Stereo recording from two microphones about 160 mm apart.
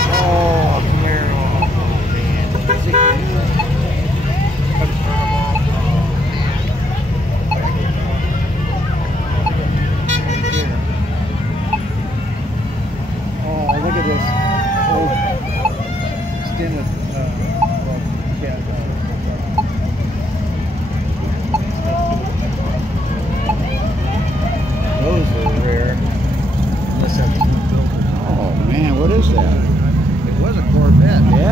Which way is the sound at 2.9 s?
50° right (ahead or behind).